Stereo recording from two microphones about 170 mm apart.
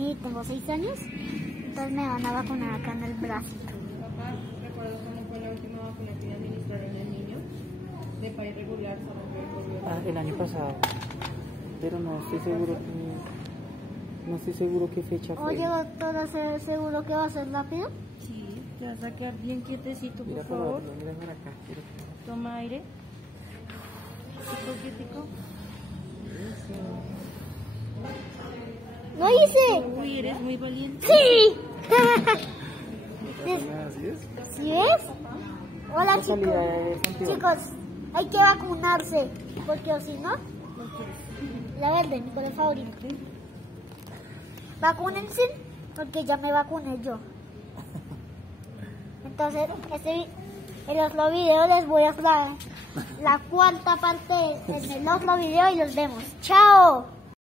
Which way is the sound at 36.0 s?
15° right (ahead or behind).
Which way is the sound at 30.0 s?
40° right (ahead or behind).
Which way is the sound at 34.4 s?
15° right (ahead or behind).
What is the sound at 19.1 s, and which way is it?
Speech, 25° right (ahead or behind).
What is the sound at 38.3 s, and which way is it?
Child singing, 15° right (ahead or behind).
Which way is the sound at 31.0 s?
Centre (ahead or behind).